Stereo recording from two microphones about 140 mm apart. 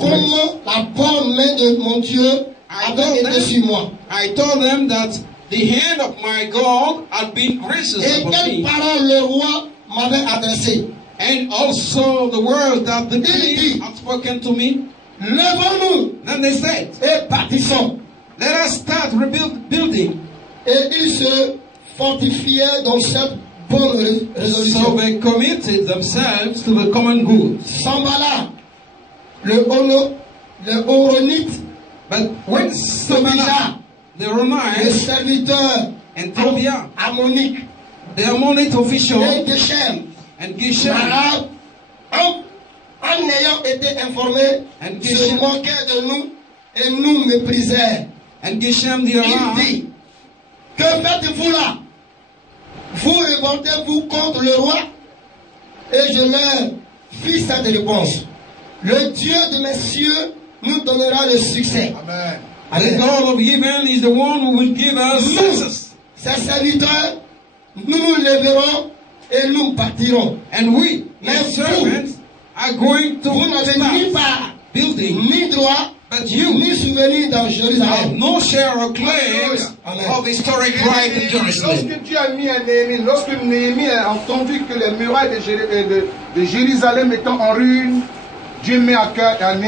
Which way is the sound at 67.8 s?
15° right (ahead or behind).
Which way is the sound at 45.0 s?
15° right (ahead or behind).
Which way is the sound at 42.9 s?
15° right (ahead or behind).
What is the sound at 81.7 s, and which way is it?
Speech, 90° right.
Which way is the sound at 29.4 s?
15° right (ahead or behind).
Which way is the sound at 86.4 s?
Centre (ahead or behind).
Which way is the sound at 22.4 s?
15° right (ahead or behind).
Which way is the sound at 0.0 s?
30° right (ahead or behind).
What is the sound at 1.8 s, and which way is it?
A man's voice, 30° right (ahead or behind).